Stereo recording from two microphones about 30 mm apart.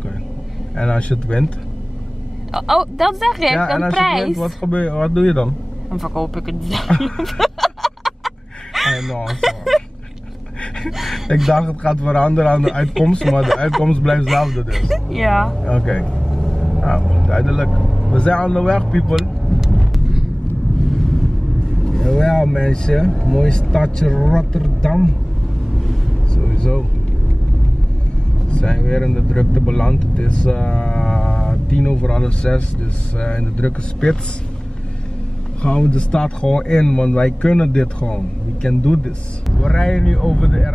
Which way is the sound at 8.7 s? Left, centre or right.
Centre.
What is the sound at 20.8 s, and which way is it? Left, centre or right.
Vehicle, centre.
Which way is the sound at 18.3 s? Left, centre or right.
Left.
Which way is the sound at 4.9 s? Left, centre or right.
Left.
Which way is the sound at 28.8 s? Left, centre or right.
Left.